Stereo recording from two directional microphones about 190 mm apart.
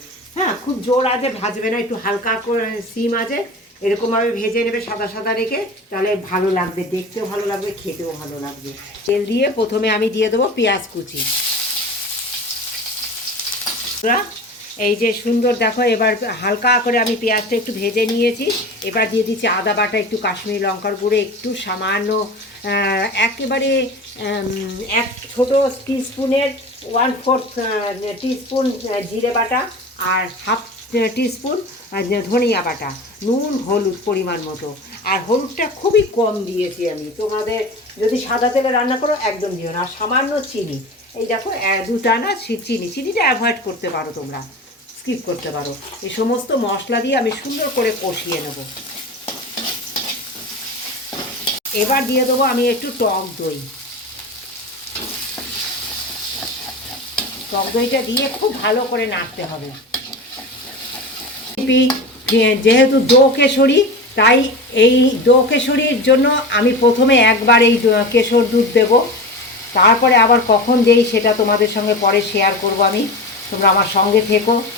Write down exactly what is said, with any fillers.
হ্যাঁ, খুব জোর আজে ভাজবে না, একটু হালকা করে সিম আজে এরকমভাবে ভেজে নেবে সাদা সাদা রেখে, তাহলে ভালো লাগবে, দেখতেও ভালো লাগবে, খেতেও ভালো লাগবে। তেল দিয়ে প্রথমে আমি দিয়ে দেবো পেঁয়াজ কুচি। এই যে সুন্দর দেখো, এবার হালকা করে আমি পেঁয়াজটা একটু ভেজে নিয়েছি। এবার দিয়ে দিচ্ছি আদা বাটা, একটু কাশ্মীরি লঙ্কার গুঁড়ো, একটু সামান্য একেবারে এক ছোটো টিস্পুনের ওয়ান ফোর্থ টিস্পুন জিরে বাটা, আর হাফ টিস্পুন ধনিয়া বাটা, নুন হলুদ পরিমাণ মতো। আর হলুদটা খুবই কম দিয়েছি আমি, তোমাদের যদি সাদা তেলে রান্না করো একদম দিও না। আর সামান্য চিনি, এই দেখো দুটা না চিনি, চিনিটা অ্যাভয়েড করতে পারো, তোমরা স্কিপ করতে পারো। এই সমস্ত মশলা দিয়ে আমি সুন্দর করে কষিয়ে নেব। এবার দিয়ে দেবো আমি একটু টক দই। টক দইটা দিয়ে খুব ভালো করে নাড়তে হবে। যেহেতু দো কেশরী, তাই এই দো কেশরীর জন্য আমি প্রথমে একবার এই কেশর দুধ দেবো, তারপরে আবার কখন দেই সেটা তোমাদের সঙ্গে পরে শেয়ার করব আমি, তোমরা আমার সঙ্গে থেকো।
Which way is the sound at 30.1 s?
60° left (ahead or behind).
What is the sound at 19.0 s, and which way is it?
Speech, 65° left (ahead or behind).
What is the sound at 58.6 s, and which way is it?
A woman's voice, 65° left (ahead or behind).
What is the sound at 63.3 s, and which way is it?
A woman's voice, 60° left (ahead or behind).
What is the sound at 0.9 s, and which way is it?
Speech, 30° left (ahead or behind).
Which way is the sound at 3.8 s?
45° left (ahead or behind).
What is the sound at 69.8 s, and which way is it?
Speech, 60° left (ahead or behind).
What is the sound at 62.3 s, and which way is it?
A woman's voice, 75° left (ahead or behind).